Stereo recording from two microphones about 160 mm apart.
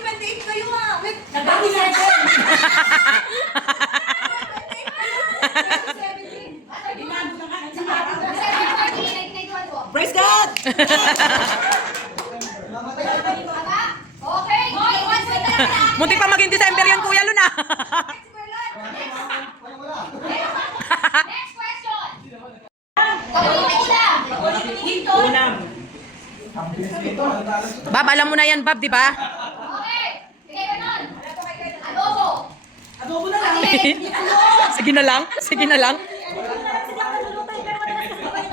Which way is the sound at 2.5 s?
10° left (ahead or behind).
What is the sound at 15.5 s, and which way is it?
Chatter, 5° left (ahead or behind).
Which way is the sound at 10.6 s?
Centre (ahead or behind).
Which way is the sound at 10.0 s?
55° left (ahead or behind).